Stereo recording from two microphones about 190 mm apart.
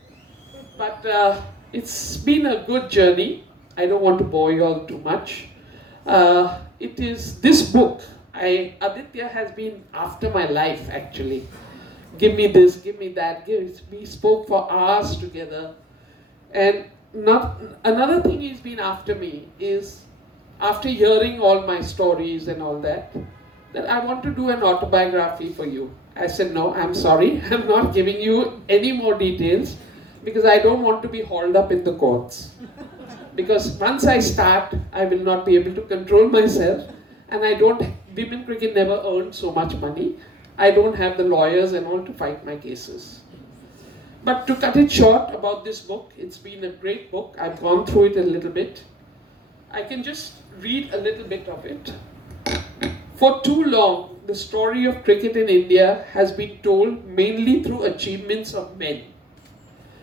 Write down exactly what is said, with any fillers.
But uh, it's been a good journey. I don't want to bore you all too much. Uh, it is this book. I, Aditya has been after my life actually. Give me this, give me that. Give, we spoke for hours together. And not, another thing he's been after me is, after hearing all my stories and all that, that I want to do an autobiography for you. I said, no, I'm sorry. I'm not giving you any more details because I don't want to be hauled up in the courts. Because once I start, I will not be able to control myself. And I don't, women cricket never earned so much money. I don't have the lawyers and all to fight my cases. But to cut it short about this book, it's been a great book. I've gone through it a little bit. I can just read a little bit of it. For too long, the story of cricket in India has been told mainly through achievements of men.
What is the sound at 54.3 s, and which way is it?
Speech, 55° right (ahead or behind).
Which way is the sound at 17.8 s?
55° right (ahead or behind).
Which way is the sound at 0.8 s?
55° right (ahead or behind).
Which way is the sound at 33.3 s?
60° right (ahead or behind).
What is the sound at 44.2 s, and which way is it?
Speech, 55° right (ahead or behind).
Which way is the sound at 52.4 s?
60° right (ahead or behind).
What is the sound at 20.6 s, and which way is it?
Speech, 55° right (ahead or behind).